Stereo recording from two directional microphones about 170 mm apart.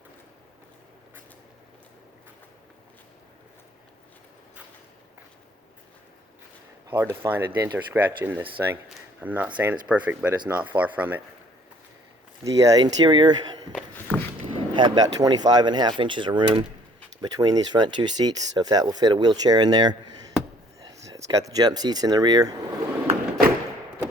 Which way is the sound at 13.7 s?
5° left (ahead or behind).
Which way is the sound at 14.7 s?
25° right (ahead or behind).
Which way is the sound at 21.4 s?
20° right (ahead or behind).